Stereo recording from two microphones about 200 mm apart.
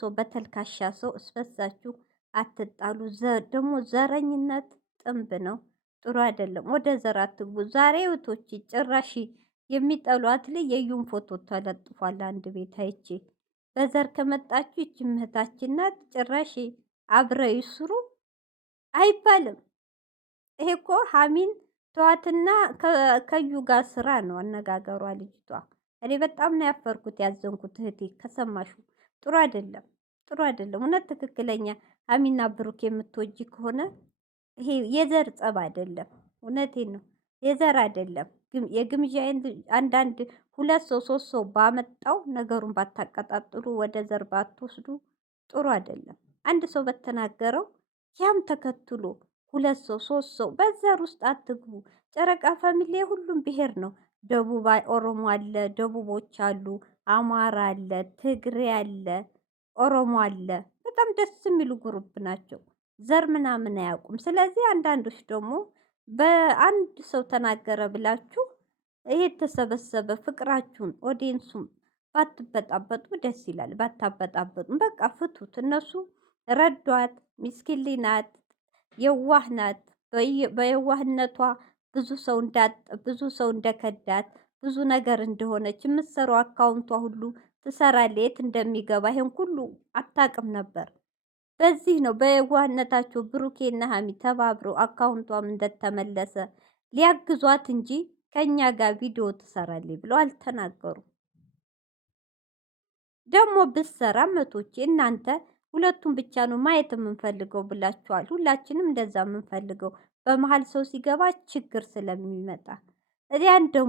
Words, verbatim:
ተነስቶ በተልካሻ ሰው እስበሳችሁ አትጣሉ። ደግሞ ዘረኝነት ጥንብ ነው፣ ጥሩ አይደለም። ወደ ዘር አትግቡ። ዛሬ እህቶች ጭራሽ የሚጠሏት ልጅ የዩን ፎቶ ተለጥፏል አንድ ቤት አይቼ። በዘር ከመጣችሁ ይች እህታችን ናት። ጭራሽ አብረው ይስሩ አይባልም። ይሄ እኮ ሀሚን ተዋትና ከዩ ጋር ስራ ነው አነጋገሯ ልጅቷ። እኔ በጣም ነው ያፈርኩት ያዘንኩት። እህቴ ከሰማሹ ጥሩ አይደለም፣ ጥሩ አይደለም። እውነት ትክክለኛ ሀሚና ብሩክ የምትወጂ ከሆነ ይሄ የዘር ጸብ አይደለም። እውነቴን ነው፣ የዘር አይደለም። የግምዣ አንዳንድ ሁለት ሰው ሶስት ሰው ባመጣው ነገሩን ባታቀጣጥሉ፣ ወደ ዘር ባትወስዱ ጥሩ አይደለም። አንድ ሰው በተናገረው ያም ተከትሎ ሁለት ሰው ሶስት ሰው በዘር ውስጥ አትግቡ። ጨረቃ ፋሚሊ ሁሉም ብሄር ነው። ደቡብ ኦሮሞ አለ፣ ደቡቦች አሉ፣ አማራ አለ፣ ትግሬ አለ፣ ኦሮሞ አለ። በጣም ደስ የሚሉ ግሩፕ ናቸው። ዘር ምናምን አያውቁም። ስለዚህ አንዳንዶች ደግሞ በአንድ ሰው ተናገረ ብላችሁ ይሄ የተሰበሰበ ፍቅራችሁን ኦዲየንሱም ባትበጣበጡ ደስ ይላል። ባታበጣበጡም በቃ ፍቱት። እነሱ ረዷት፣ ሚስኪን ናት፣ የዋህ ናት። በየዋህነቷ ብዙ ሰው እንዳጥ ብዙ ሰው እንደከዳት ብዙ ነገር እንደሆነች የምትሰራው አካውንቷ ሁሉ ትሰራለች። የት እንደሚገባ ይሄን ሁሉ አታውቅም ነበር። በዚህ ነው በየዋህነታቸው ብሩኬና ሀሚ ተባብረው አካውንቷም እንደተመለሰ ሊያግዟት እንጂ ከኛ ጋር ቪዲዮ ትሰራለች ብለው አልተናገሩም። ደግሞ ብትሰራ መቶች እናንተ ሁለቱም ብቻ ነው ማየት የምንፈልገው ብላችኋል። ሁላችንም እንደዛ የምንፈልገው በመሀል ሰው ሲገባ ችግር ስለሚመጣ እዚያን ደግሞ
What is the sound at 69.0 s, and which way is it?
A woman's voice, 30° right (ahead or behind).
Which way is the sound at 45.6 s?
25° right (ahead or behind).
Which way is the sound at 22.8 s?
25° right (ahead or behind).